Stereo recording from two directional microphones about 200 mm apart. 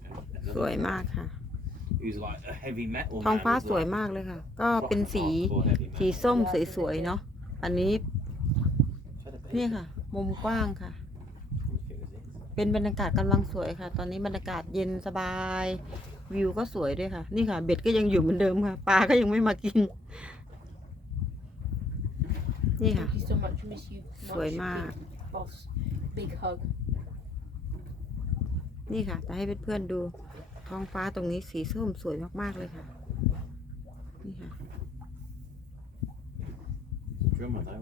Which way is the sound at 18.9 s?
5° right (ahead or behind).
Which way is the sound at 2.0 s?
45° right (ahead or behind).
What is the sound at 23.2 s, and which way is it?
A woman's voice, 55° right (ahead or behind).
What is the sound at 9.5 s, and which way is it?
A woman's voice, centre (ahead or behind).